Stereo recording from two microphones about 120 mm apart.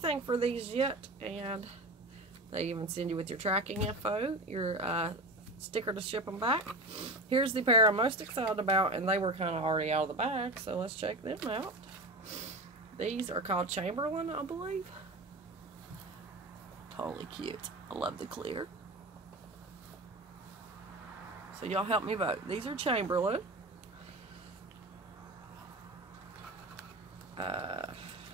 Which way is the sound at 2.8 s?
55° right (ahead or behind).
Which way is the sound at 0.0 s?
55° right (ahead or behind).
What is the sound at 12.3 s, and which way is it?
Snort, 70° right (ahead or behind).